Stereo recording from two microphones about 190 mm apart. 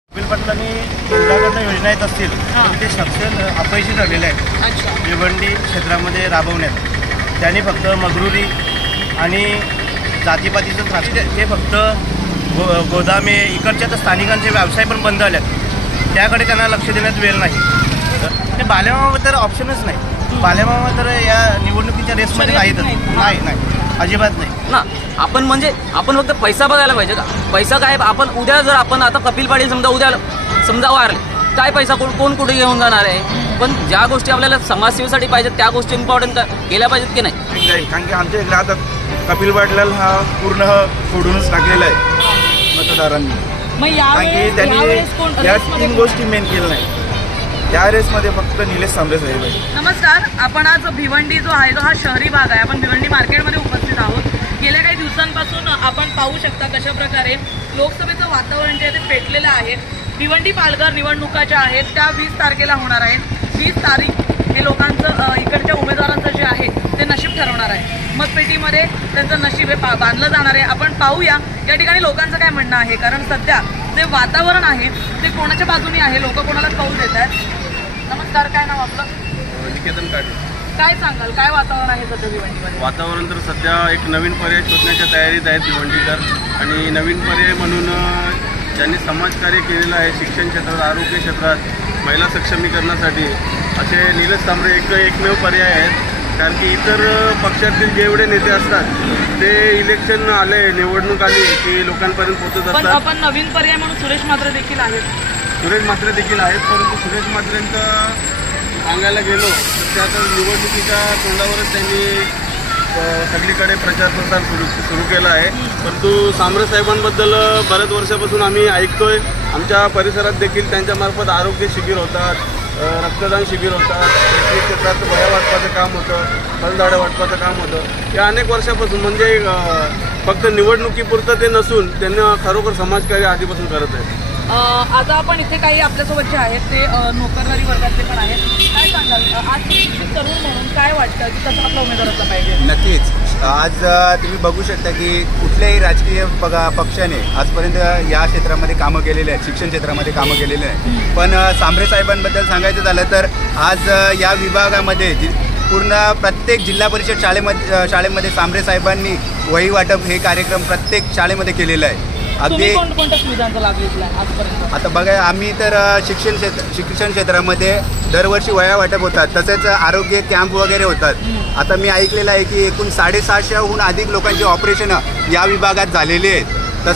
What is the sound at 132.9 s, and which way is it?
Speech, 10° right (ahead or behind).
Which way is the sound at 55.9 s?
45° right (ahead or behind).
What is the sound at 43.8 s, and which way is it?
Speech, 35° left (ahead or behind).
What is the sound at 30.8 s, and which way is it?
Speech, 5° right (ahead or behind).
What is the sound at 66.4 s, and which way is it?
Helicopter, 20° right (ahead or behind).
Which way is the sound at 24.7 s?
10° right (ahead or behind).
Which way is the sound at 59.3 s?
55° right (ahead or behind).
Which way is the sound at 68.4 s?
20° right (ahead or behind).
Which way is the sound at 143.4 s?
15° right (ahead or behind).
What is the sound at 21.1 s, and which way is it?
Speech, 5° right (ahead or behind).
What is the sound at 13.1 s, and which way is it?
Speech, centre (ahead or behind).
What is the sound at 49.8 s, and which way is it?
Speech, 15° right (ahead or behind).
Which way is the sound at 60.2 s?
40° right (ahead or behind).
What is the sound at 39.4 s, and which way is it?
Speech, centre (ahead or behind).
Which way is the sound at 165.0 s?
Centre (ahead or behind).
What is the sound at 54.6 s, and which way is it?
Speech, 20° right (ahead or behind).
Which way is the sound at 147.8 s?
5° right (ahead or behind).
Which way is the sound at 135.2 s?
25° right (ahead or behind).